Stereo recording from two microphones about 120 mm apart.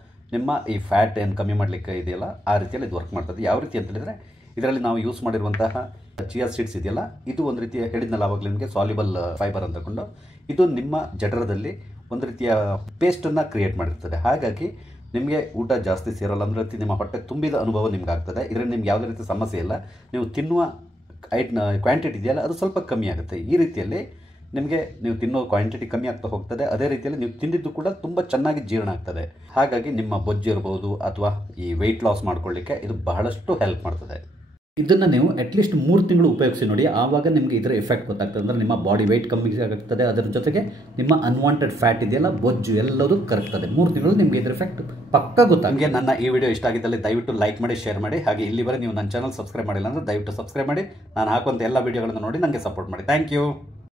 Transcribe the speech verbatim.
ನಿಮ್ಮ ಈ ಫ್ಯಾಟ್ ಏನು ಕಮ್ಮಿ ಮಾಡಲಿಕ್ಕೆ ಇದೆಯಲ್ಲ ಆ ರೀತಿಯಲ್ಲಿ ಇದು ವರ್ಕ್ ಮಾಡ್ತದೆ. ಯಾವ ರೀತಿ ಅಂತ ಹೇಳಿದರೆ ಇದರಲ್ಲಿ ನಾವು ಯೂಸ್ ಮಾಡಿರುವಂತಹ ಚಿಯಾ ಸೀಡ್ಸ್ ಇದೆಯಲ್ಲ ಇದು ಒಂದು ರೀತಿಯ ಹೇಳಿದ್ನಲ್ಲ ಆವಾಗಲೇ ನಿಮಗೆ ಸಾಲ್ಯುಬಲ್ ಫೈಬರ್ ಅಂತಕೊಂಡು ಇದು ನಿಮ್ಮ ಜಠರದಲ್ಲಿ ಒಂದು ರೀತಿಯ ಪೇಸ್ಟನ್ನು ಕ್ರಿಯೇಟ್ ಮಾಡಿರ್ತದೆ. ಹಾಗಾಗಿ ನಿಮಗೆ ಊಟ ಜಾಸ್ತಿ ಸೇರಲ್ಲ ಅಂದರೆ ನಿಮ್ಮ ಹೊಟ್ಟೆ ತುಂಬಿದ ಅನುಭವ ನಿಮ್ಗೆ ಆಗ್ತದೆ. ಇದರಲ್ಲಿ ನಿಮ್ಗೆ ಯಾವುದೇ ರೀತಿ ಸಮಸ್ಯೆ ಇಲ್ಲ. ನೀವು ತಿನ್ನುವ ಐಟ್ ಕ್ವಾಂಟಿಟಿ ಇದೆಯಲ್ಲ ಅದು ಸ್ವಲ್ಪ ಕಮ್ಮಿ ಆಗುತ್ತೆ. ಈ ರೀತಿಯಲ್ಲಿ ನಿಮಗೆ ನೀವು ತಿನ್ನೋ ಕ್ವಾಂಟಿಟಿ ಕಮ್ಮಿ ಆಗ್ತಾ ಹೋಗ್ತದೆ. ಅದೇ ರೀತಿಯಲ್ಲಿ ನೀವು ತಿಂದಿದ್ದು ಕೂಡ ತುಂಬ ಚೆನ್ನಾಗಿ ಜೀರ್ಣ ಆಗ್ತದೆ. ಹಾಗಾಗಿ ನಿಮ್ಮ ಬೊಜ್ಜು ಇರ್ಬೋದು ಅಥವಾ ಈ ವೆಯ್ಟ್ ಲಾಸ್ ಮಾಡ್ಕೊಳ್ಳಿಕ್ಕೆ ಇದು ಬಹಳಷ್ಟು ಹೆಲ್ಪ್ ಮಾಡ್ತದೆ. ಇದನ್ನು ನೀವು ಅಟ್ಲೀಸ್ಟ್ ಮೂರು ತಿಂಗಳು ಉಪಯೋಗಿಸಿ ನೋಡಿ. ಆವಾಗ ನಿಮಗೆ ಇದರ ಎಫೆಕ್ಟ್ ಗೊತ್ತಾಗ್ತದೆ. ಅಂದರೆ ನಿಮ್ಮ ಬಾಡಿ ವೆಯ್ಟ್ ಕಮ್ಮಿ ಆಗ್ತದೆ, ಅದರ ಜೊತೆಗೆ ನಿಮ್ಮ ಅನ್ವಾಂಟೆಡ್ ಫ್ಯಾಟ್ ಇದೆಯಲ್ಲ ಬೊಜ್ಜು ಎಲ್ಲದೂ ಕರಗ್ತದೆ. ಮೂರು ತಿಂಗಳು ನಿಮಗೆ ಇದರ ಎಫೆಕ್ಟ್ ಪಕ್ಕ ಗೊತ್ತಾಗ. ನಿಮಗೆ ನನ್ನ ಈ ವಿಡಿಯೋ ಇಷ್ಟ ಆಗಿದ್ದಲ್ಲಿ ದಯವಿಟ್ಟು ಲೈಕ್ ಮಾಡಿ, ಶೇರ್ ಮಾಡಿ. ಹಾಗೆ ಇಲ್ಲಿವರೆಗೆ ನೀವು ನನ್ನ ಚಾನಲ್ ಸಬ್ಸ್ಕ್ರೈಬ್ ಮಾಡಿಲ್ಲ ಅಂದರೆ ದಯವಿಟ್ಟು ಸಬ್ಸ್ಕ್ರೈಬ್ ಮಾಡಿ. ನಾನು ಹಾಕುವಂಥ ಎಲ್ಲ ವಿಡಿಯೋಗಳನ್ನು ನೋಡಿ ನನಗೆ ಸಪೋರ್ಟ್ ಮಾಡಿ. Thank you.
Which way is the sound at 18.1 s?
Centre (ahead or behind).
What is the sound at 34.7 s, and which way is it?
Speech, 35° right (ahead or behind).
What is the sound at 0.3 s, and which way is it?
Speech, 10° right (ahead or behind).